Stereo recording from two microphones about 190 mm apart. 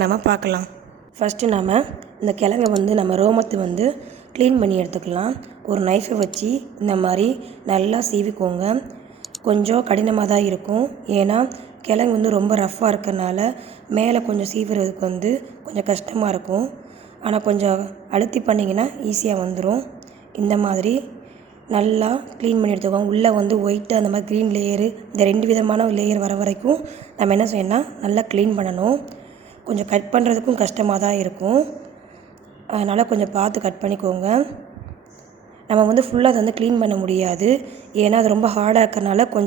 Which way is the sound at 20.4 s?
35° right (ahead or behind).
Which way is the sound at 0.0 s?
60° right (ahead or behind).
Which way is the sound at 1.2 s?
35° right (ahead or behind).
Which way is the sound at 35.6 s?
30° right (ahead or behind).